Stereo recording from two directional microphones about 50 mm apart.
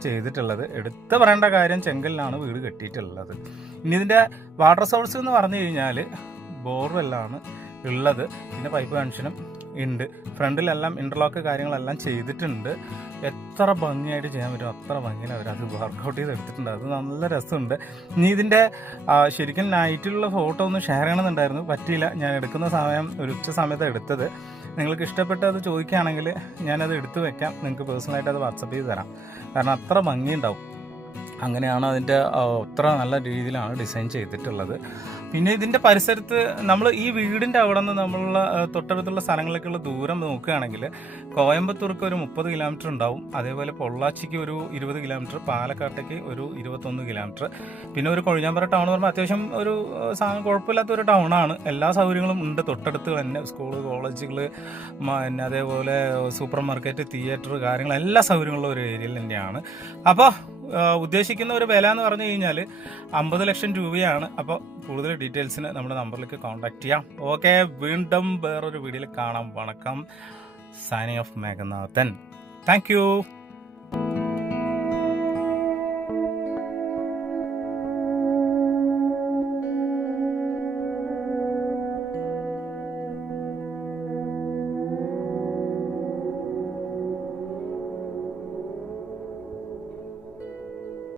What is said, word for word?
ചെയ്തിട്ടുള്ളത്. എടുത്ത് പറയേണ്ട കാര്യം ചെങ്കലിലാണ് വീട് കെട്ടിയിട്ടുള്ളത്. ഇനി ഇതിൻ്റെ വാട്ടർ സോഴ്സ് എന്ന് പറഞ്ഞു കഴിഞ്ഞാൽ ബോർവെല്ലാണ് ഉള്ളത്. പിന്നെ പൈപ്പ് കണക്ഷനും ഉണ്ട്. ഫ്രണ്ടിലെല്ലാം ഇൻ്റർലോക്ക് കാര്യങ്ങളെല്ലാം ചെയ്തിട്ടുണ്ട്. എത്ര ഭംഗിയായിട്ട് ചെയ്യാൻ പറ്റും അത്ര ഭംഗിയിൽ അവർ അത് വർക്കൗട്ട് ചെയ്ത് എടുത്തിട്ടുണ്ട്. അത് നല്ല രസമുണ്ട്. ഇനി ഇതിൻ്റെ ശരിക്കും നൈറ്റിലുള്ള ഫോട്ടോ ഒന്ന് ഷെയർ ചെയ്യണമെന്നുണ്ടായിരുന്നു, പറ്റിയില്ല. ഞാൻ എടുക്കുന്ന സമയം ഒരു ഉച്ച സമയത്ത് എടുത്തത്. നിങ്ങൾക്ക് ഇഷ്ടപ്പെട്ടത് ചോദിക്കുകയാണെങ്കിൽ ഞാനത് എടുത്തു വെക്കാം, നിങ്ങൾക്ക് പേഴ്സണലായിട്ട് അത് വാട്സപ്പ് ചെയ്ത് തരാം. കാരണം അത്ര ഭംഗിയുണ്ടാവും. അങ്ങനെയാണ് അതിൻ്റെ അത്ര നല്ല രീതിയിലാണ് ഡിസൈൻ ചെയ്തിട്ടുള്ളത്. പിന്നെ ഇതിൻ്റെ പരിസരത്ത് നമ്മൾ ഈ വീടിൻ്റെ അവിടെ നിന്ന് നമ്മളുള്ള തൊട്ടടുത്തുള്ള സ്ഥലങ്ങളിലേക്കുള്ള ദൂരം നോക്കുകയാണെങ്കിൽ കോയമ്പത്തൂർക്ക് ഒരു മുപ്പത് കിലോമീറ്റർ ഉണ്ടാവും. അതേപോലെ പൊള്ളാച്ചിക്ക് ഒരു ഇരുപത് കിലോമീറ്റർ, പാലക്കാട്ടേക്ക് ഒരു ഇരുപത്തൊന്ന് കിലോമീറ്റർ. പിന്നെ ഒരു കൊഴിഞ്ഞാമ്പാറ ടൗൺ എന്ന് പറയുമ്പോൾ അത്യാവശ്യം ഒരു സാധനം കുഴപ്പമില്ലാത്തൊരു ടൗണാണ്. എല്ലാ സൗകര്യങ്ങളും ഉണ്ട് തൊട്ടടുത്ത് തന്നെ. സ്കൂള്, കോളേജുകൾ, പിന്നെ അതേപോലെ സൂപ്പർ മാർക്കറ്റ്, തിയേറ്റർ, കാര്യങ്ങൾ എല്ലാ സൗകര്യങ്ങളുള്ള ഒരു ഏരിയയിൽ തന്നെയാണ്. അപ്പോൾ ഉദ്ദേശിക്കുന്ന ഒരു വില എന്ന് പറഞ്ഞു കഴിഞ്ഞാൽ അമ്പത് ലക്ഷം രൂപയാണ്. അപ്പോൾ കൂടുതൽ ഡീറ്റെയിൽസിന് നമ്മുടെ നമ്പറിലേക്ക് കോൺടാക്ട് ചെയ്യാം. ഓക്കെ, വീണ്ടും വേറൊരു വീഡിയോയിൽ കാണാം. വണക്കം. Signing off Meghanathan. Thank you.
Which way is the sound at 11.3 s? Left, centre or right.
Right.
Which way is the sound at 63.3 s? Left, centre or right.
Right.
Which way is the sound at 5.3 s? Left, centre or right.
Right.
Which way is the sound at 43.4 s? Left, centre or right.
Centre.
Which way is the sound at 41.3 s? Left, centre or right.
Centre.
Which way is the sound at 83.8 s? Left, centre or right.
Centre.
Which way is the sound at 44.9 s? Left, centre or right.
Right.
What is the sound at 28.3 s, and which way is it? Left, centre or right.
Speech, right.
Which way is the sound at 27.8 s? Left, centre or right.
Right.